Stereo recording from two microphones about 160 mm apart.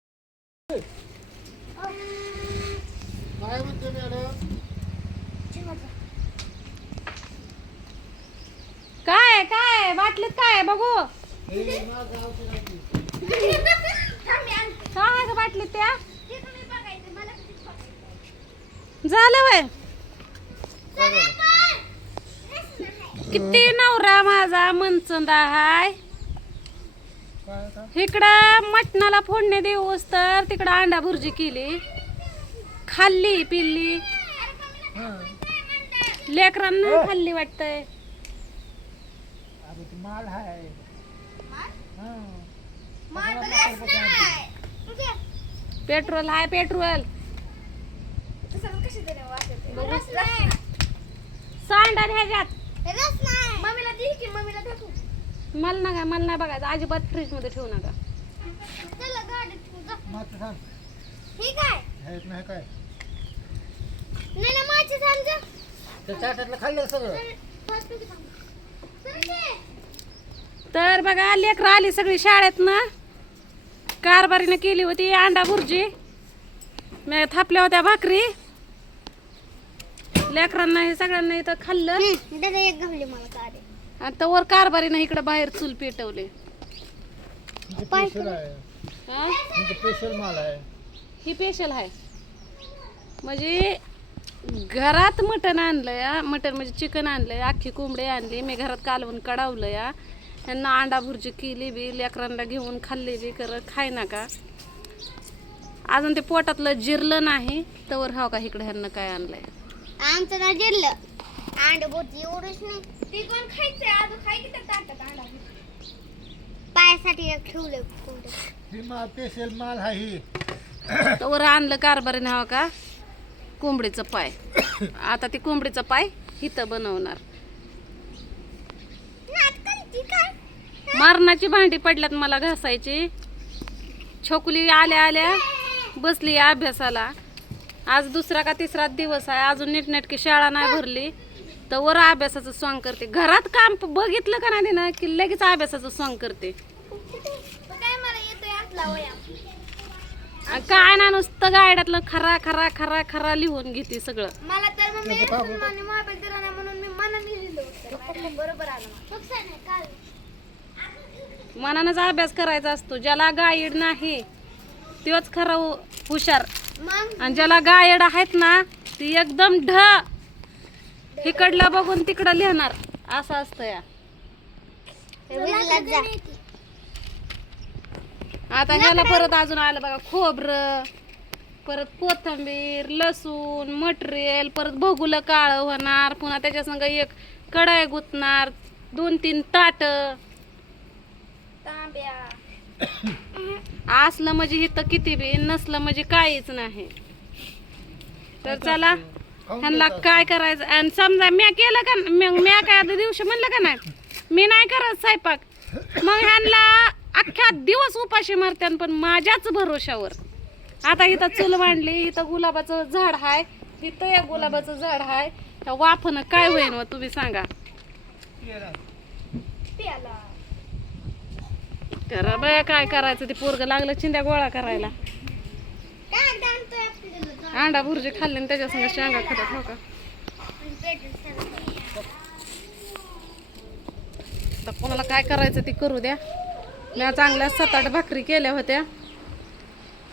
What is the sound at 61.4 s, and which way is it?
A child's voice, 15° right (ahead or behind).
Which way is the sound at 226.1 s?
30° left (ahead or behind).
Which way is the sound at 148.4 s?
5° right (ahead or behind).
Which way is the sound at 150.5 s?
Centre (ahead or behind).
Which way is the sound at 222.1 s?
Centre (ahead or behind).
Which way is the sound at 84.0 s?
20° left (ahead or behind).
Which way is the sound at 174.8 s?
60° right (ahead or behind).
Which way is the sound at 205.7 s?
20° right (ahead or behind).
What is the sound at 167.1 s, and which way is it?
A woman's voice, 5° left (ahead or behind).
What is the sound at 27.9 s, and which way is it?
Speech, centre (ahead or behind).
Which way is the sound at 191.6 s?
20° right (ahead or behind).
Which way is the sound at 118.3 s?
10° right (ahead or behind).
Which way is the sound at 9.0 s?
10° left (ahead or behind).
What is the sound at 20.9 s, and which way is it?
Children playing, 90° left.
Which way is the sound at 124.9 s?
15° left (ahead or behind).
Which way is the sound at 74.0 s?
5° left (ahead or behind).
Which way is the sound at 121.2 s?
20° left (ahead or behind).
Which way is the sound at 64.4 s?
20° right (ahead or behind).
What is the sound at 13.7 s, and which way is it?
Children playing, 60° right (ahead or behind).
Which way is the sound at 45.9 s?
Centre (ahead or behind).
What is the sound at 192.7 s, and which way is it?
Cough, 35° right (ahead or behind).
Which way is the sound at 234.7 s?
5° right (ahead or behind).